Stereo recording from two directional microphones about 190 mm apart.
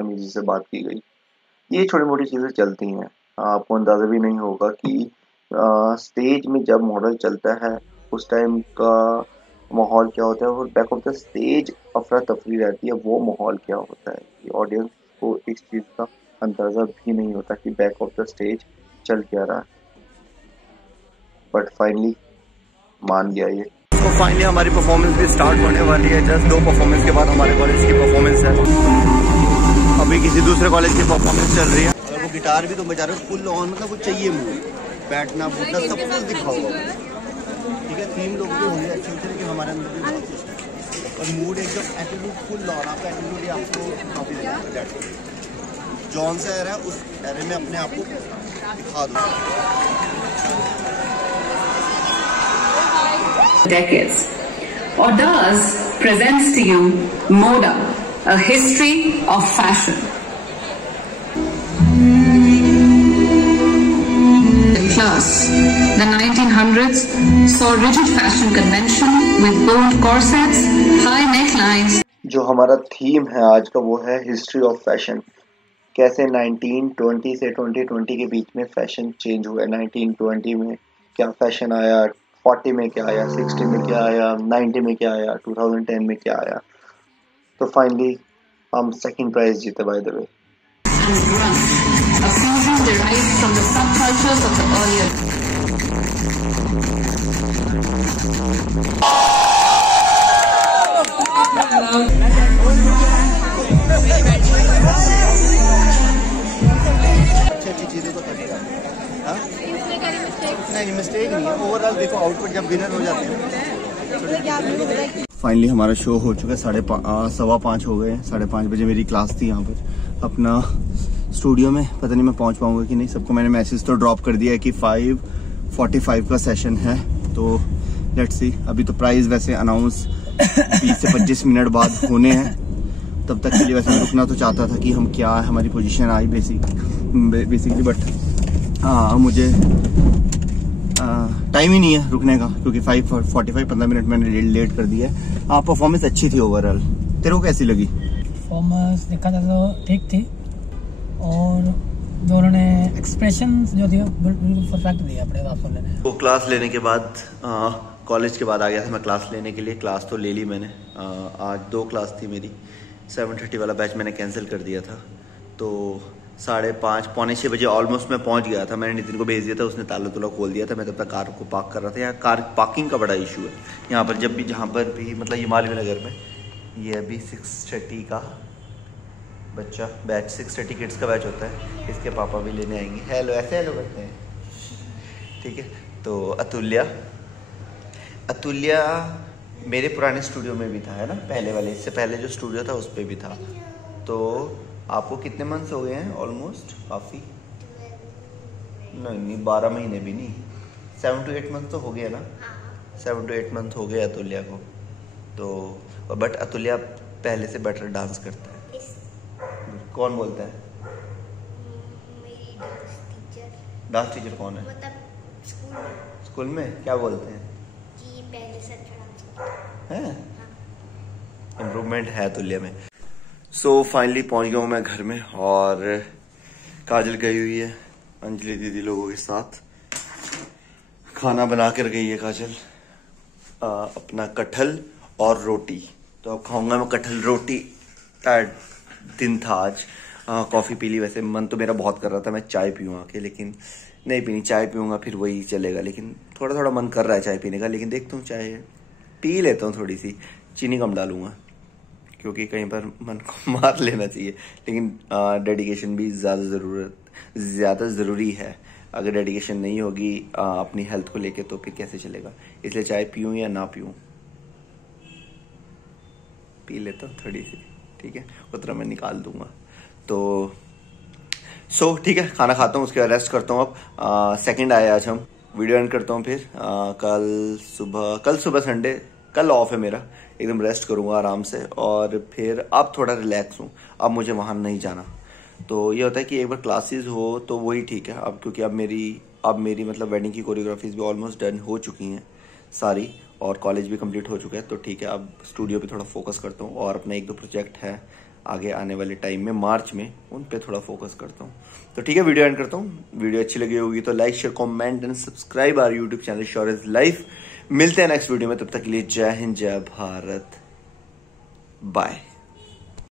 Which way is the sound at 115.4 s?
Centre (ahead or behind).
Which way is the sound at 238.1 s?
5° right (ahead or behind).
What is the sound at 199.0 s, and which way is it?
A man's voice, centre (ahead or behind).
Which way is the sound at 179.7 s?
5° right (ahead or behind).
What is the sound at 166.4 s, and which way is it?
A man's voice, 15° right (ahead or behind).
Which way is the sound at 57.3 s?
35° right (ahead or behind).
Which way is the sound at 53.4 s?
65° right (ahead or behind).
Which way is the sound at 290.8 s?
5° right (ahead or behind).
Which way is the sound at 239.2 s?
5° right (ahead or behind).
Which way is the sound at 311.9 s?
5° right (ahead or behind).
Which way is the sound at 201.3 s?
Centre (ahead or behind).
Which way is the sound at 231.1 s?
10° right (ahead or behind).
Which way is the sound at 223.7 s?
10° right (ahead or behind).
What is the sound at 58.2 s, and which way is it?
A woman's voice, 10° right (ahead or behind).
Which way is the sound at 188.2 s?
Centre (ahead or behind).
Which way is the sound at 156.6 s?
5° right (ahead or behind).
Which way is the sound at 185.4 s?
Centre (ahead or behind).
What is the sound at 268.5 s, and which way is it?
Speech, 10° right (ahead or behind).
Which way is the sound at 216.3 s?
Centre (ahead or behind).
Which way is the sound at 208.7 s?
30° right (ahead or behind).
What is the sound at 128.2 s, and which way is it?
Speech, centre (ahead or behind).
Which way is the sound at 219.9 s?
Centre (ahead or behind).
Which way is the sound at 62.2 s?
Centre (ahead or behind).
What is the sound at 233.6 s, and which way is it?
Speech, 5° right (ahead or behind).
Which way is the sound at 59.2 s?
10° left (ahead or behind).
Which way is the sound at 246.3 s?
10° right (ahead or behind).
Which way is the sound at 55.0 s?
45° right (ahead or behind).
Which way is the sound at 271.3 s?
5° right (ahead or behind).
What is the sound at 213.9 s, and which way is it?
A man's voice, centre (ahead or behind).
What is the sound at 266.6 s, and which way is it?
A man's voice, 10° right (ahead or behind).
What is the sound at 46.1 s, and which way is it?
Speech, 5° right (ahead or behind).